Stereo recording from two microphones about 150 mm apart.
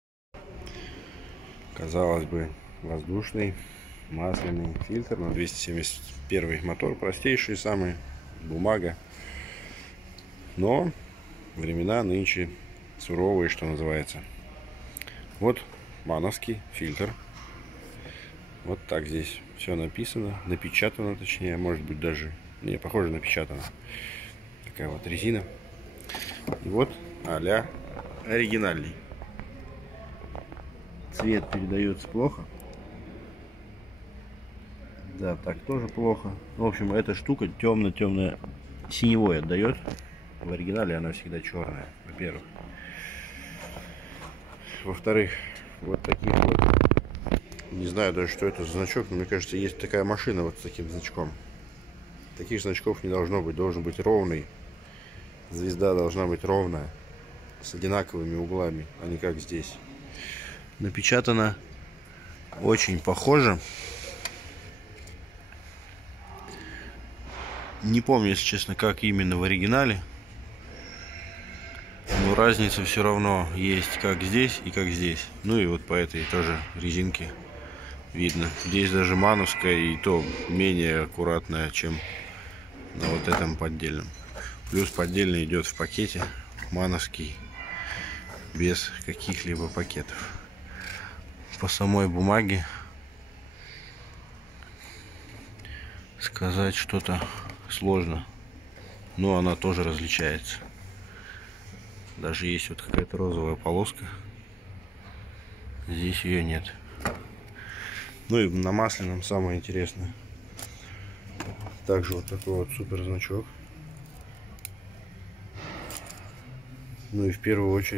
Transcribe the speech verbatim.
Казалось бы, воздушный масляный фильтр на двести семьдесят первый мотор, простейший самый, бумага. Но времена нынче суровые, что называется. Вот мановский фильтр. Вот так здесь все написано, напечатано, точнее, может быть даже, не, похоже, напечатано. Такая вот резина. И вот а-ля оригинальный. Цвет передается плохо. Да, так тоже плохо. В общем, эта штука темно-темная, синевой отдает. В оригинале она всегда черная, во-первых. Во-вторых, вот таких вот, не знаю даже, что это за значок, но мне кажется, есть такая машина вот с таким значком. Таких значков не должно быть, должен быть ровный. Звезда должна быть ровная, с одинаковыми углами, а не как здесь. Напечатано очень похоже. Не помню, если честно, как именно в оригинале. Но разница все равно есть как здесь и как здесь. Ну и вот по этой тоже резинке видно. Здесь даже мановская, и то менее аккуратная, чем на вот этом поддельном. Плюс поддельный идет в пакете, мановский, без каких-либо пакетов. По самой бумаге сказать что-то сложно, но она тоже различается. Даже есть вот какая-то розовая полоска, здесь ее нет. Ну и на масляном самое интересное. Также вот такой вот супер значок. Ну и в первую очередь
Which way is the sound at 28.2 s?
5° left (ahead or behind).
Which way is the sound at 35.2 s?
15° left (ahead or behind).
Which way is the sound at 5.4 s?
5° left (ahead or behind).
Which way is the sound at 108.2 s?
5° left (ahead or behind).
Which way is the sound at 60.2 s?
10° left (ahead or behind).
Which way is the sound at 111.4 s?
5° left (ahead or behind).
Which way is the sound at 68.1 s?
5° left (ahead or behind).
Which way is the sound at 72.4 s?
5° left (ahead or behind).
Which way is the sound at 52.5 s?
10° left (ahead or behind).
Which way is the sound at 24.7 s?
10° left (ahead or behind).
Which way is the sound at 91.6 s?
20° left (ahead or behind).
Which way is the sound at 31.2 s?
20° left (ahead or behind).